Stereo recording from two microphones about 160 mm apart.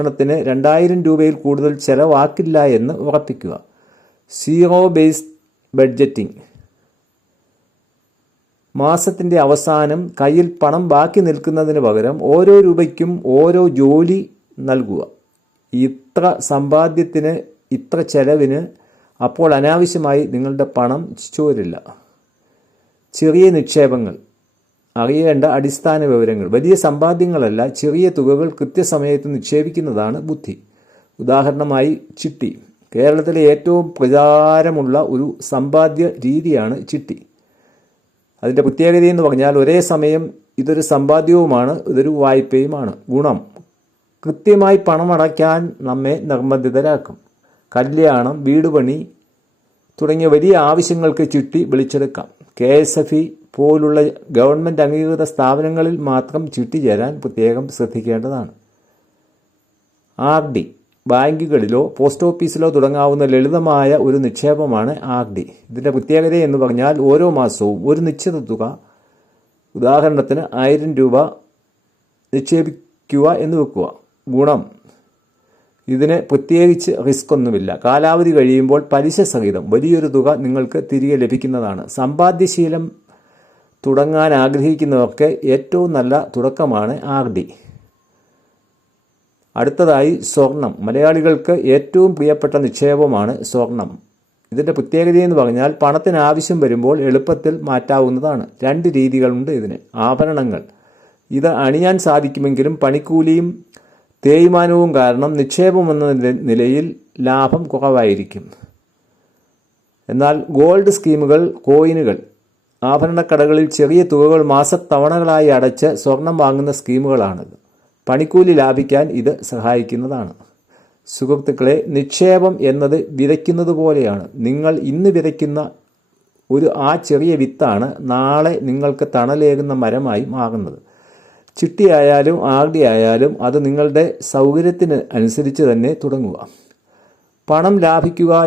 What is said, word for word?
ത്തിന് രണ്ടായിരം രൂപയിൽ കൂടുതൽ ചെലവാക്കില്ല എന്ന് ഉറപ്പിക്കുക. Zero based budgeting. മാസത്തിൻ്റെ അവസാനം കയ്യിൽ പണം ബാക്കി നിൽക്കുന്നതിന് പകരം ഓരോ രൂപയ്ക്കും ഓരോ ജോലി നൽകുക. ഇത്ര സമ്പാദ്യത്തിന് ഇത്ര ചെലവിന് അപ്പോൾ അനാവശ്യമായി നിങ്ങളുടെ പണം ചോരില്ല. ചെറിയ നിക്ഷേപങ്ങൾ. അറിയേണ്ട അടിസ്ഥാന വിവരങ്ങൾ. വലിയ സമ്പാദ്യങ്ങളല്ല, ചെറിയ തുകകൾ കൃത്യസമയത്ത് നിക്ഷേപിക്കുന്നതാണ് ബുദ്ധി. ഉദാഹരണമായി ചിട്ടി. കേരളത്തിലെ ഏറ്റവും പ്രചാരമുള്ള ഒരു സമ്പാദ്യ രീതിയാണ് ചിട്ടി. അതിൻ്റെ പ്രത്യേകതയെന്ന് പറഞ്ഞാൽ ഒരേ സമയം ഇതൊരു സമ്പാദ്യവുമാണ്, ഇതൊരു വായ്പയുമാണ്. ഗുണം: കൃത്യമായി പണമടയ്ക്കാൻ നമ്മെ നിർബന്ധിതരാക്കും. കല്യാണം, വീടുപണി തുടങ്ങിയ വലിയ ആവശ്യങ്ങൾക്ക് ചിട്ടി വിളിച്ചെടുക്കാം. കെ എസ് എഫ് ഇ പോലുള്ള ഗവൺമെൻറ് അംഗീകൃത സ്ഥാപനങ്ങളിൽ മാത്രം ചിട്ടി ചേരാൻ പ്രത്യേകം ശ്രദ്ധിക്കേണ്ടതാണ്. R D. ബാങ്കുകളിലോ പോസ്റ്റ് ഓഫീസിലോ തുടങ്ങാവുന്ന ലളിതമായ ഒരു നിക്ഷേപമാണ് ആർ ഡി. ഇതിൻ്റെ പ്രത്യേകത എന്ന് പറഞ്ഞാൽ ഓരോ മാസവും ഒരു നിശ്ചിത തുക, ഉദാഹരണത്തിന് ആയിരം രൂപ നിക്ഷേപിക്കുക എന്ന് വെക്കുക. ഗുണം: ഇതിന് പ്രത്യേകിച്ച് റിസ്ക് ഒന്നുമില്ല. കാലാവധി കഴിയുമ്പോൾ പലിശ സഹിതം വലിയൊരു തുക നിങ്ങൾക്ക് തിരികെ ലഭിക്കുന്നതാണ്. സമ്പാദ്യശീലം തുടങ്ങാൻ ആഗ്രഹിക്കുന്നവർക്ക് ഏറ്റവും നല്ല തുടക്കമാണ് ആർ ഡി. അടുത്തതായി സ്വർണം. മലയാളികൾക്ക് ഏറ്റവും പ്രിയപ്പെട്ട നിക്ഷേപമാണ് സ്വർണം. ഇതിൻ്റെ പ്രത്യേകതയെന്ന് പറഞ്ഞാൽ പണത്തിന് ആവശ്യം വരുമ്പോൾ എളുപ്പത്തിൽ മാറ്റാവുന്നതാണ്. രണ്ട് രീതികളുണ്ട് ഇതിന്. ആഭരണങ്ങൾ. ഇത് അണിയാൻ സാധിക്കുമെങ്കിലും പണിക്കൂലിയും തേയ്മാനവും കാരണം നിക്ഷേപമെന്ന നിലയിൽ ലാഭം കുറവായിരിക്കും. എന്നാൽ ഗോൾഡ് സ്കീമുകൾ, കോയിനുകൾ. ആഭരണക്കടകളിൽ ചെറിയ തുകകൾ മാസത്തവണകളായി അടച്ച് സ്വർണം വാങ്ങുന്ന സ്കീമുകളാണിത്. പണിക്കൂലി ലാഭിക്കാൻ ഇത് സഹായിക്കുന്നതാണ്. സുഹൃത്തുക്കളെ, നിക്ഷേപം എന്നത് വിതയ്ക്കുന്നത് പോലെയാണ്. നിങ്ങൾ ഇന്ന് വിതയ്ക്കുന്ന ഒരു ആ ചെറിയ വിത്താണ് നാളെ നിങ്ങൾക്ക് തണലേകുന്ന മരമായി മാറുന്നത്. ചിട്ടിയായാലും ആർ ഡി ആയാലും അത് നിങ്ങളുടെ സൗകര്യത്തിന് അനുസരിച്ച് തന്നെ തുടങ്ങുക. പണം ലാഭിക്കുക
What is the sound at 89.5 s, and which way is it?
Speech, 15° right (ahead or behind).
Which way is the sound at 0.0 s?
20° right (ahead or behind).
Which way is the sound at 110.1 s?
15° right (ahead or behind).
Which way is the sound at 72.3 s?
20° right (ahead or behind).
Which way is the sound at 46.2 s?
15° right (ahead or behind).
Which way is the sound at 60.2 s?
15° right (ahead or behind).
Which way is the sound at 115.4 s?
20° right (ahead or behind).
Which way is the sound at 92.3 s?
20° right (ahead or behind).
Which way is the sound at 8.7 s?
20° right (ahead or behind).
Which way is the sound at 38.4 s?
20° right (ahead or behind).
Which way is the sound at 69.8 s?
15° right (ahead or behind).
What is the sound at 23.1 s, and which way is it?
Speech, 20° right (ahead or behind).